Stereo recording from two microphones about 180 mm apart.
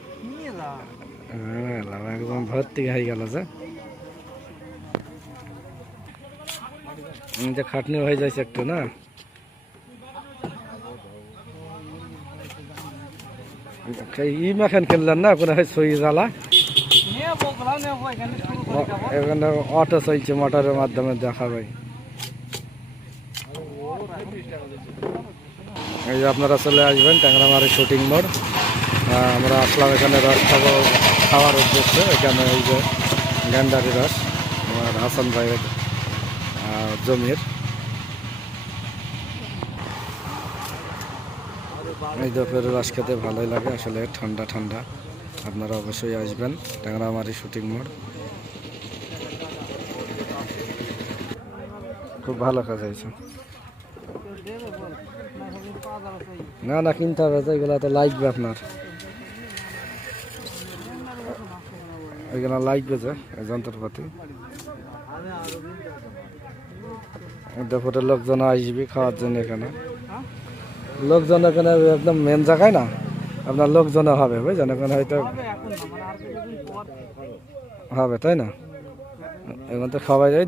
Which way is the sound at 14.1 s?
5° left (ahead or behind).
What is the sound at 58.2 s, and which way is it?
A man's voice, 10° left (ahead or behind).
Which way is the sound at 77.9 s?
10° left (ahead or behind).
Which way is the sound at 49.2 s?
60° left (ahead or behind).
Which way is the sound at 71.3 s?
30° left (ahead or behind).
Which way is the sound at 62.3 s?
5° left (ahead or behind).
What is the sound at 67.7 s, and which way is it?
A man's voice, 5° left (ahead or behind).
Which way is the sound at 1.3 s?
5° left (ahead or behind).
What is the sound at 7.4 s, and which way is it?
Speech, 5° left (ahead or behind).